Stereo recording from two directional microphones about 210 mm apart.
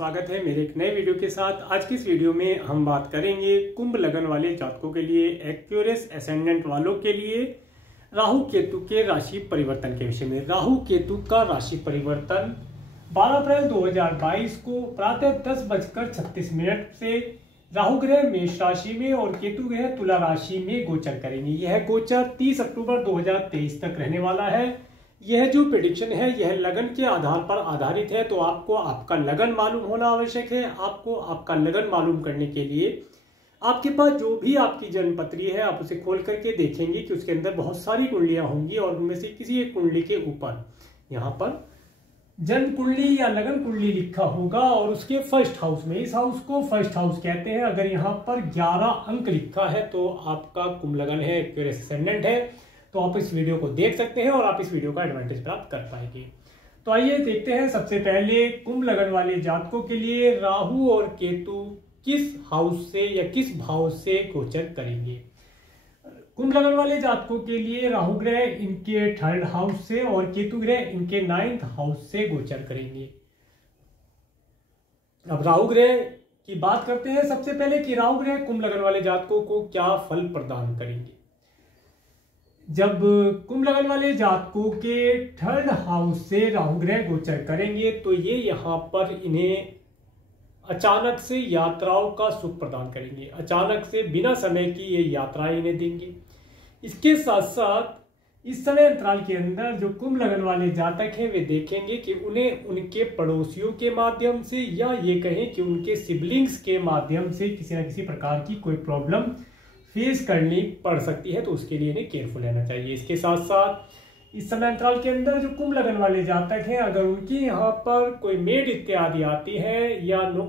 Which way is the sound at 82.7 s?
15° right (ahead or behind).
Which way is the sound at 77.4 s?
15° right (ahead or behind).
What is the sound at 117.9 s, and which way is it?
Speech, 25° right (ahead or behind).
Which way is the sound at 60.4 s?
25° right (ahead or behind).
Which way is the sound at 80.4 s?
25° right (ahead or behind).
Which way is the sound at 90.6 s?
25° right (ahead or behind).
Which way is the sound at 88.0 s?
25° right (ahead or behind).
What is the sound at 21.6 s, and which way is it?
Speech, 15° right (ahead or behind).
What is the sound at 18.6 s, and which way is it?
Speech, 10° right (ahead or behind).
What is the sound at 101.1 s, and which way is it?
Speech, 25° right (ahead or behind).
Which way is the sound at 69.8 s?
15° right (ahead or behind).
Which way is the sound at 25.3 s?
20° right (ahead or behind).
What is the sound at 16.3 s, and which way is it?
Speech, 5° right (ahead or behind).